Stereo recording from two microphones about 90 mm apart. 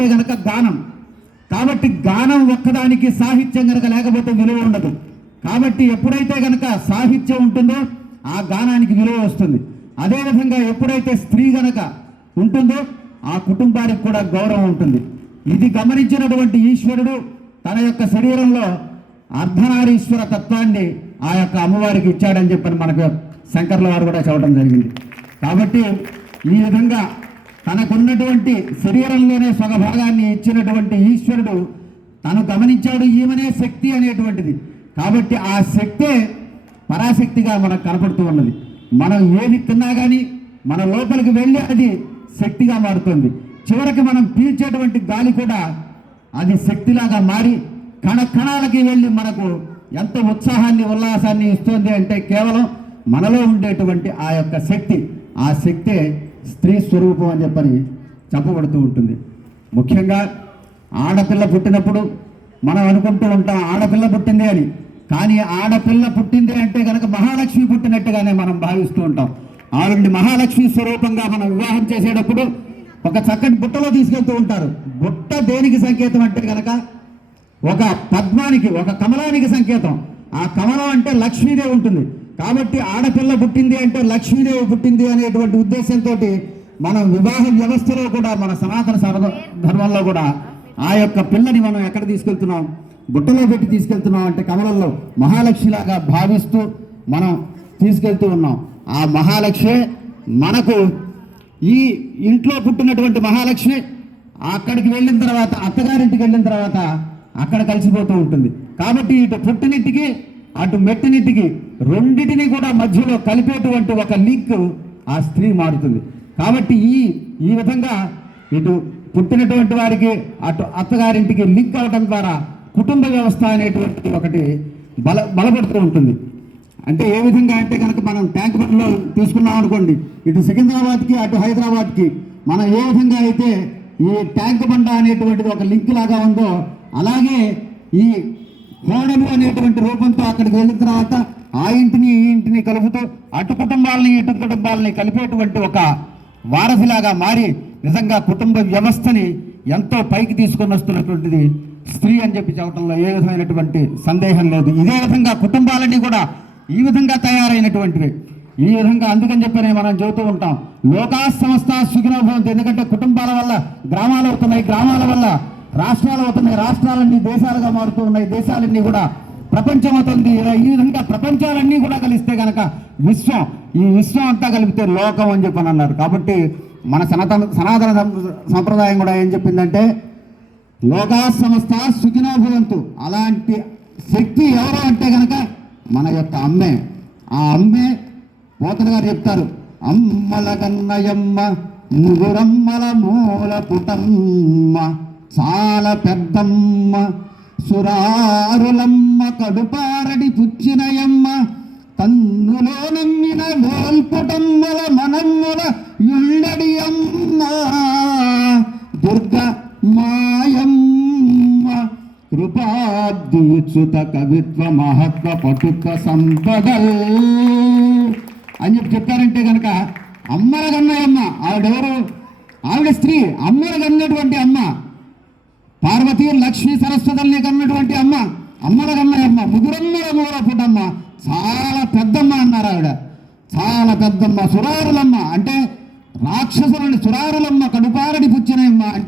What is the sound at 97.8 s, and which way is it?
A man's voice, 10° right (ahead or behind).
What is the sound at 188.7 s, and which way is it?
A man's voice, 55° left (ahead or behind).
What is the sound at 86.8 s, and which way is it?
A man's voice, 10° right (ahead or behind).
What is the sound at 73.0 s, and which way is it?
A man's voice, 15° left (ahead or behind).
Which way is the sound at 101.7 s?
25° right (ahead or behind).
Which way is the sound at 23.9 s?
15° left (ahead or behind).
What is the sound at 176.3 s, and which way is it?
A man's voice, centre (ahead or behind).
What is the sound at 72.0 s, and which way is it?
A man's voice, 15° right (ahead or behind).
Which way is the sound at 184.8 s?
60° left (ahead or behind).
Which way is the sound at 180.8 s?
20° left (ahead or behind).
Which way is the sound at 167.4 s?
25° right (ahead or behind).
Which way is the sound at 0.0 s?
15° left (ahead or behind).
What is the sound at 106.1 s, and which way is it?
A man's voice, 15° left (ahead or behind).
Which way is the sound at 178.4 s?
5° left (ahead or behind).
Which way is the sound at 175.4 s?
45° right (ahead or behind).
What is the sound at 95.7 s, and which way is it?
A man's voice, 5° left (ahead or behind).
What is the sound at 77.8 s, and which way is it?
A man's voice, 20° left (ahead or behind).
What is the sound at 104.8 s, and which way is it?
A man's voice, 15° left (ahead or behind).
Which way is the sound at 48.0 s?
20° left (ahead or behind).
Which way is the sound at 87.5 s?
Centre (ahead or behind).